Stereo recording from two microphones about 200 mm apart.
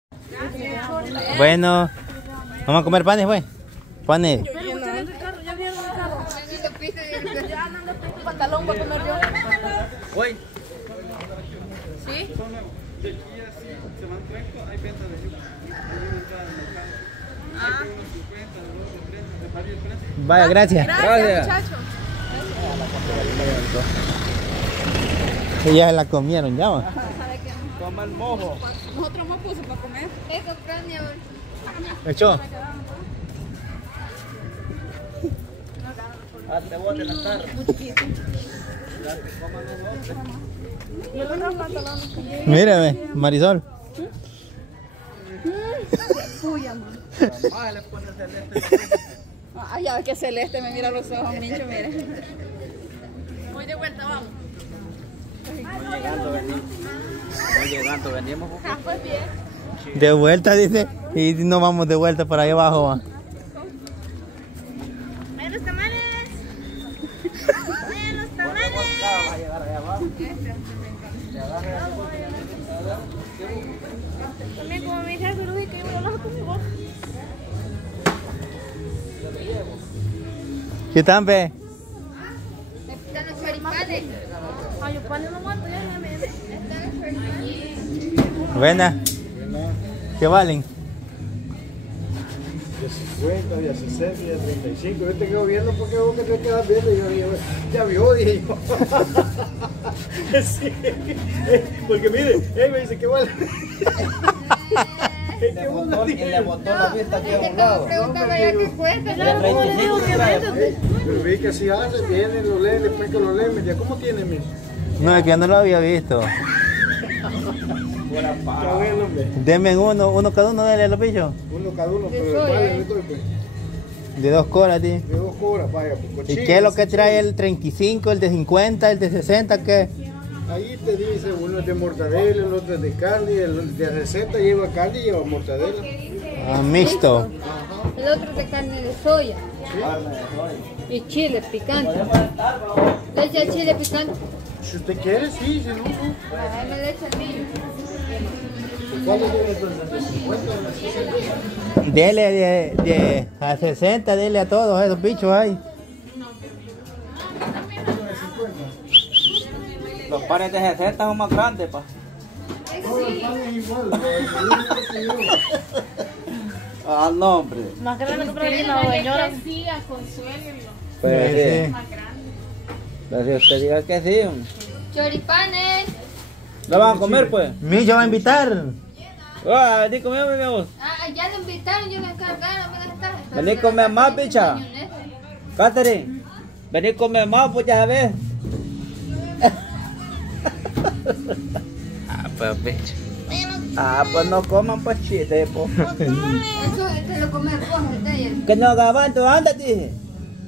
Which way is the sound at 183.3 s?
25° right (ahead or behind).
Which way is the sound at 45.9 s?
40° right (ahead or behind).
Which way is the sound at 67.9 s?
60° right (ahead or behind).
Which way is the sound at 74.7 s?
45° right (ahead or behind).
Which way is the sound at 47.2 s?
50° right (ahead or behind).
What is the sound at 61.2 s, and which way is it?
A man's voice, 45° right (ahead or behind).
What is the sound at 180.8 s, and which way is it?
A woman's voice, 25° left (ahead or behind).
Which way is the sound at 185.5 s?
20° right (ahead or behind).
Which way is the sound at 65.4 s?
40° right (ahead or behind).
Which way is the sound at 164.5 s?
25° right (ahead or behind).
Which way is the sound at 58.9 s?
25° right (ahead or behind).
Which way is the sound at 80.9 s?
15° right (ahead or behind).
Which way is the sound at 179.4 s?
25° right (ahead or behind).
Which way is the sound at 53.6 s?
70° right (ahead or behind).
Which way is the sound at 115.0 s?
50° left (ahead or behind).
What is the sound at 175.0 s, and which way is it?
A woman's voice, 25° left (ahead or behind).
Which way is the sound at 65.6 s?
55° right (ahead or behind).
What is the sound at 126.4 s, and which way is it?
Speech, 40° left (ahead or behind).